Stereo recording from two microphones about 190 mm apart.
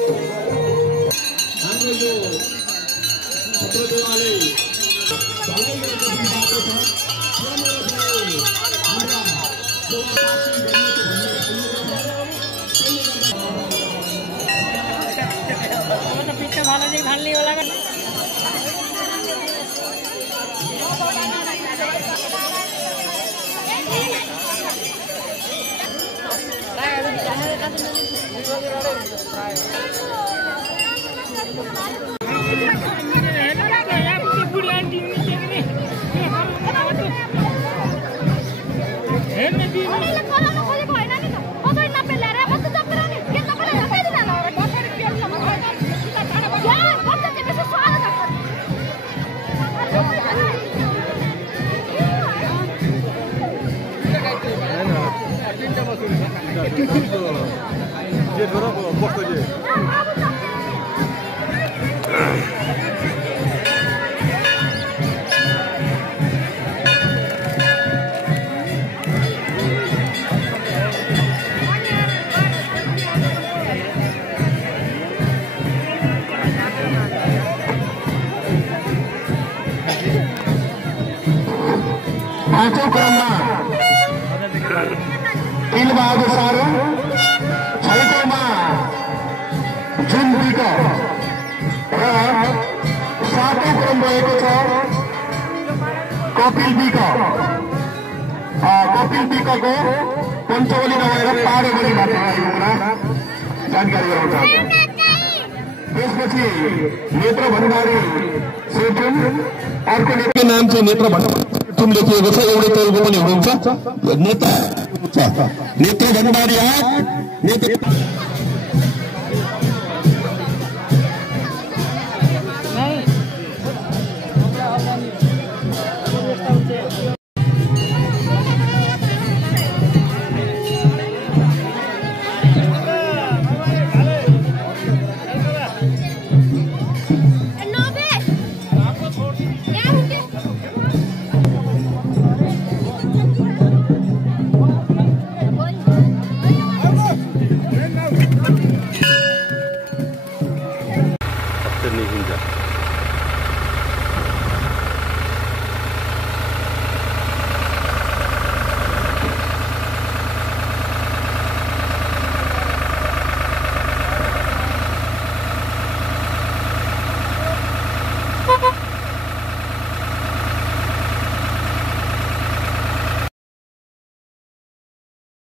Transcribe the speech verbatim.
हाम्रो यो छत्र देवालय ढलाइ गरेको जुन बाटो छ त्यहाँनिर चाहिँ हाम्रा सेवावासी बनिएको भन्ने तो पीछे भालो नहीं भालने वाला का ये थोड़ा बहुत हो जाए आजको क्रममा तिलबहादुर सारुङ छैटौँमा जुन विक र सातौं क्रम रहेको छ कपिल विक कपिल विकको पञ्चवली नभएर पारवलीबाट आएको कुरा जानकारी गराउन चाहन्छु। त्यसपछि नेत्र भण्डारी सेतुम अर्को नेत्रको नाम चाहिँ नेत्र भण्डारी लेखिएको छ एउटै तौलको पनि हुनुहुन्छ नेता नेत्र भण्डारी नेत्र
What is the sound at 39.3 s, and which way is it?
Music, 45° left (ahead or behind).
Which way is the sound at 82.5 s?
5° right (ahead or behind).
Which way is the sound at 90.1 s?
10° right (ahead or behind).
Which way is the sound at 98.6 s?
10° right (ahead or behind).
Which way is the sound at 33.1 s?
50° left (ahead or behind).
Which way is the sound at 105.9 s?
10° right (ahead or behind).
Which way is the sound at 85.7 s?
5° right (ahead or behind).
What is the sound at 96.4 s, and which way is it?
Speech, 10° right (ahead or behind).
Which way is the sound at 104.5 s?
50° left (ahead or behind).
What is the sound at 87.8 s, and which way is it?
Music, 5° right (ahead or behind).